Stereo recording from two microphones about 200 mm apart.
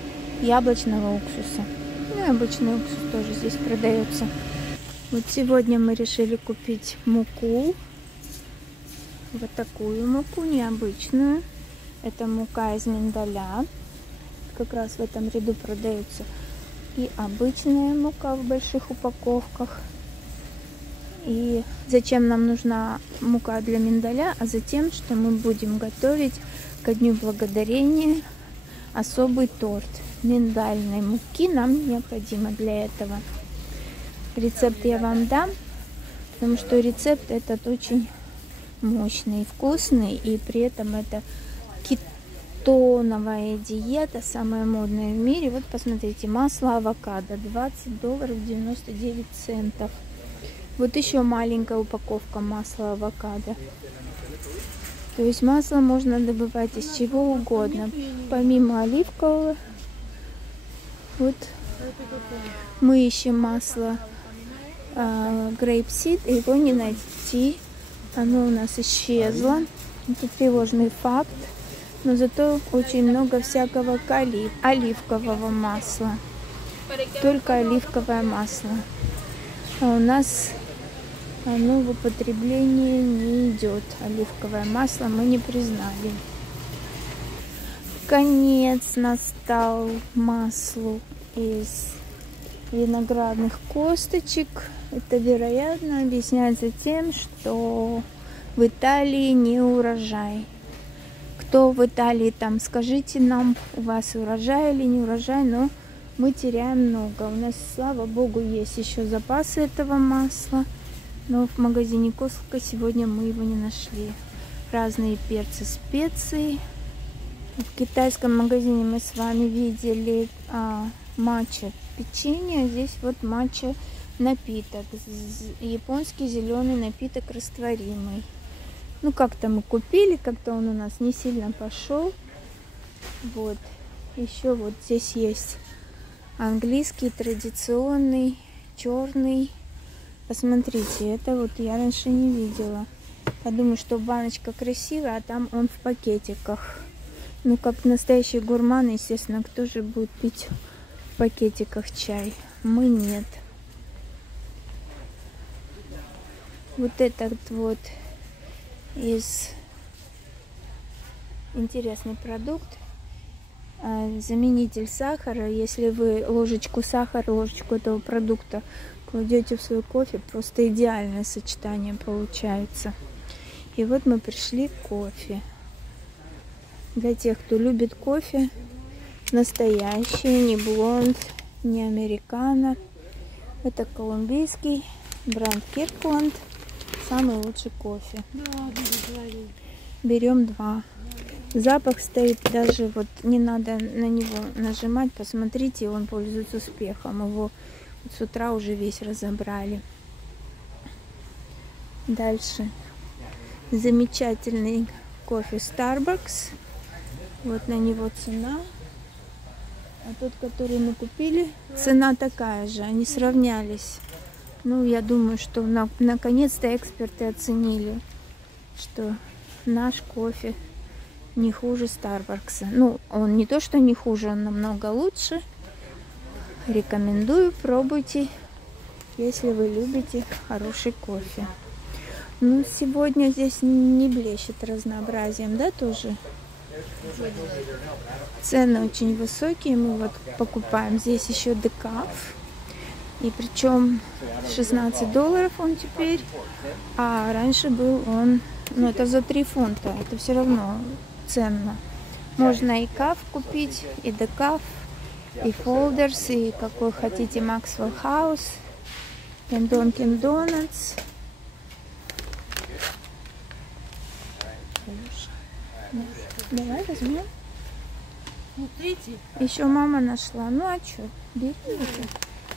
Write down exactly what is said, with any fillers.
яблочного уксуса. Ну, обычный уксус тоже здесь продается. Вот сегодня мы решили купить муку. Вот такую муку, необычную. Это мука из миндаля. Как раз в этом ряду продается и обычная мука в больших упаковках. И зачем нам нужна мука для миндаля? А затем, что мы будем готовить ко Дню Благодарения особый торт. Миндальной муки нам необходимо для этого. Рецепт я вам дам, потому что рецепт этот очень мощный, вкусный, и при этом это кетоновая диета, самая модная в мире. Вот посмотрите, масло авокадо двадцать долларов девяносто девять центов. Вот еще маленькая упаковка масла авокадо. То есть масло можно добывать из чего угодно, помимо оливкового. Вот мы ищем масло грейпсид, э, его не найти, оно у нас исчезло. Это тревожный факт, но зато очень много всякого кали, оливкового масла, только оливковое масло. А у нас оно в употреблении не идет, оливковое масло мы не признали. Конец настал маслу из виноградных косточек. Это, вероятно, объясняется тем, что в Италии не урожай. Кто в Италии там, скажите нам, у вас урожай или не урожай, но мы теряем много. У нас, слава богу, есть еще запасы этого масла, но в магазине Костка сегодня мы его не нашли. Разные перцы, специи. В китайском магазине мы с вами видели а, матча печенье, здесь вот матча напиток, японский зеленый напиток растворимый. Ну, как-то мы купили, как-то он у нас не сильно пошел. Вот, еще вот здесь есть английский традиционный черный. Посмотрите, это вот я раньше не видела. Подумаю, что баночка красивая, а там он в пакетиках. Ну, как настоящий гурман, естественно, кто же будет пить в пакетиках чай? Мы нет. Вот этот вот из интересный продукт. Заменитель сахара. Если вы ложечку сахара, ложечку этого продукта кладете в свой кофе, просто идеальное сочетание получается. И вот мы пришли к кофе. Для тех, кто любит кофе, настоящий, не блонд, не американо. Это колумбийский бренд Kirkland. Самый лучший кофе. Берем два. Запах стоит даже, вот не надо на него нажимать. Посмотрите, он пользуется успехом. Его вот с утра уже весь разобрали. Дальше. Замечательный кофе Starbucks. Вот на него цена. А тот, который мы купили, цена такая же. Они сравнялись. Ну, я думаю, что на, наконец-то эксперты оценили, что наш кофе не хуже Старбакса. Ну, он не то, что не хуже, он намного лучше. Рекомендую, пробуйте, если вы любите хороший кофе. Ну, сегодня здесь не блещет разнообразием, да, тоже? Цены очень высокие, мы вот покупаем здесь еще декаф. И причем шестнадцать долларов он теперь, а раньше был он, ну это за три фунта, это все равно ценно. Можно и каф купить, и декаф, и фолдерс, и какой хотите Maxwell House, и Dunkin' Donuts. Давай возьмем. Еще мама нашла, ну а что, бери это.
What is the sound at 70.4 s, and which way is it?
A woman's voice, 10° left (ahead or behind).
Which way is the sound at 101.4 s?
5° right (ahead or behind).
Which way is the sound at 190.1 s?
Centre (ahead or behind).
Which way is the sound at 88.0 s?
5° left (ahead or behind).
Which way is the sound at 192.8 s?
5° right (ahead or behind).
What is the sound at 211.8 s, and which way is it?
A woman's voice, 10° right (ahead or behind).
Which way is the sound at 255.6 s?
5° right (ahead or behind).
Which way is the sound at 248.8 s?
Centre (ahead or behind).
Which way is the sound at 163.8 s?
5° left (ahead or behind).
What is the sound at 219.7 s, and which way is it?
Speech, 10° left (ahead or behind).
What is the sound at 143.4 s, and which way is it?
Speech, centre (ahead or behind).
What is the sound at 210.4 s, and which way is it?
A woman's voice, 25° right (ahead or behind).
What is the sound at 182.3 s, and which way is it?
Speech, 10° left (ahead or behind).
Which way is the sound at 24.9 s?
20° right (ahead or behind).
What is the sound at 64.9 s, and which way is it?
Speech, 25° right (ahead or behind).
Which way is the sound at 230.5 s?
15° right (ahead or behind).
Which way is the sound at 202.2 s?
15° left (ahead or behind).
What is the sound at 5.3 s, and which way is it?
Speech, 10° right (ahead or behind).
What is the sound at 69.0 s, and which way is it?
Speech, centre (ahead or behind).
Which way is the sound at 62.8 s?
Centre (ahead or behind).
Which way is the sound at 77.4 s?
5° right (ahead or behind).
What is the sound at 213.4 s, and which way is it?
Speech, 10° right (ahead or behind).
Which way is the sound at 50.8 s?
10° right (ahead or behind).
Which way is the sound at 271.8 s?
50° right (ahead or behind).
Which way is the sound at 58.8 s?
20° left (ahead or behind).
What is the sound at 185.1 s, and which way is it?
Speech, 5° right (ahead or behind).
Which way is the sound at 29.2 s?
10° right (ahead or behind).